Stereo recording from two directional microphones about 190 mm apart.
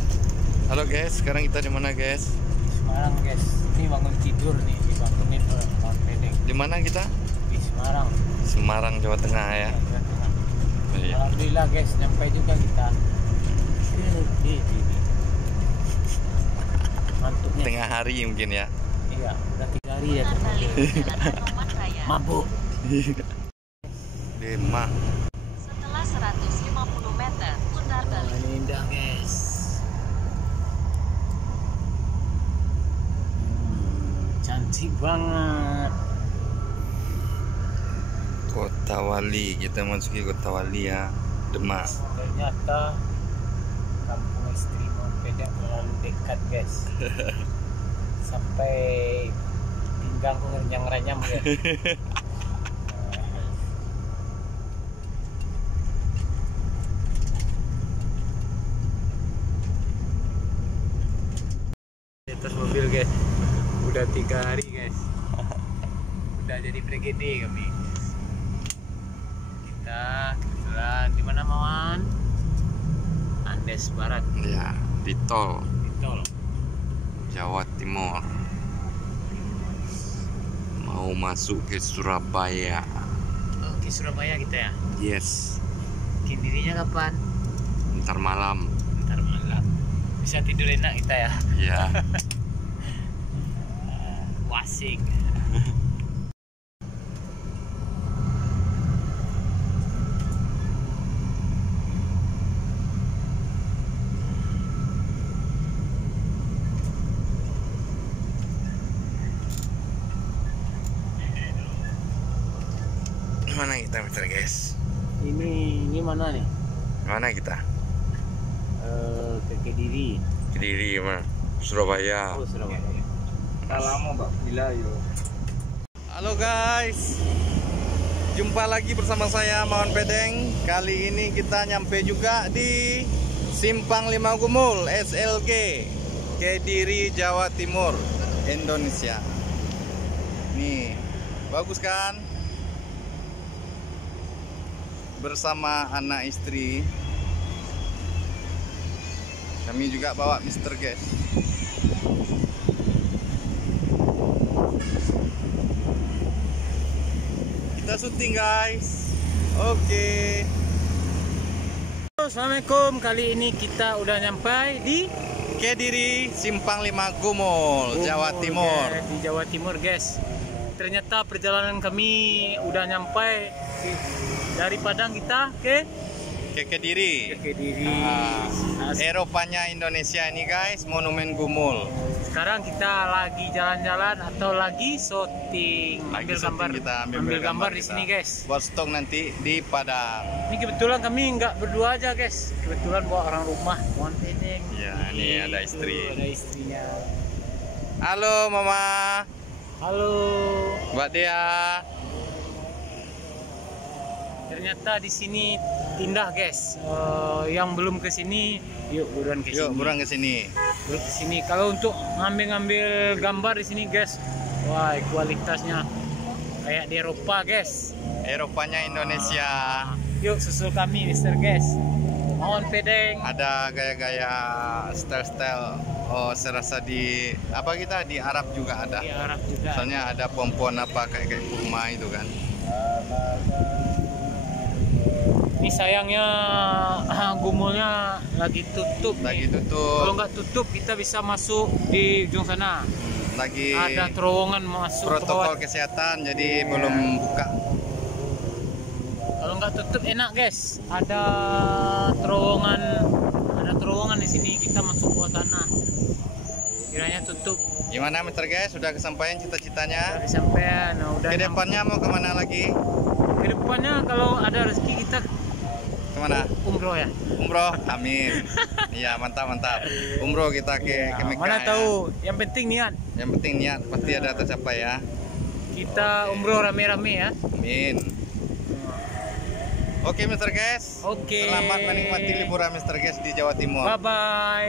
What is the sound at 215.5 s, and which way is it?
Speech, 20° right (ahead or behind).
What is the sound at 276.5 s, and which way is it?
Speech, 15° right (ahead or behind).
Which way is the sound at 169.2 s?
15° right (ahead or behind).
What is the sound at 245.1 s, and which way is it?
Speech, 10° left (ahead or behind).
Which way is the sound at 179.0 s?
Centre (ahead or behind).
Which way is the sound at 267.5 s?
5° left (ahead or behind).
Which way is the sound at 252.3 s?
25° right (ahead or behind).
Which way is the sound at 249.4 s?
20° right (ahead or behind).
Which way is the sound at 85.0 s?
5° right (ahead or behind).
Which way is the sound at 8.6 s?
5° right (ahead or behind).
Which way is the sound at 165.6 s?
Centre (ahead or behind).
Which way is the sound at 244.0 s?
30° right (ahead or behind).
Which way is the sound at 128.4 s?
5° right (ahead or behind).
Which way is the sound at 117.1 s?
15° left (ahead or behind).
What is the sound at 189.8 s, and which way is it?
Speech, 10° left (ahead or behind).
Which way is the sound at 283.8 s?
10° right (ahead or behind).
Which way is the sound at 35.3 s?
15° right (ahead or behind).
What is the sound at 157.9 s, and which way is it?
Speech, 10° left (ahead or behind).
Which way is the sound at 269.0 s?
5° left (ahead or behind).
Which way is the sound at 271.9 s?
20° right (ahead or behind).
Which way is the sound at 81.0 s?
Centre (ahead or behind).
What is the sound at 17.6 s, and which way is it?
Speech, 5° right (ahead or behind).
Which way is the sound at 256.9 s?
20° right (ahead or behind).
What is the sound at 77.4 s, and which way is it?
Speech, 5° left (ahead or behind).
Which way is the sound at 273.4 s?
5° left (ahead or behind).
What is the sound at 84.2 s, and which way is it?
Speech, 20° left (ahead or behind).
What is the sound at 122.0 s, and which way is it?
Speech, 10° left (ahead or behind).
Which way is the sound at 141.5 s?
10° left (ahead or behind).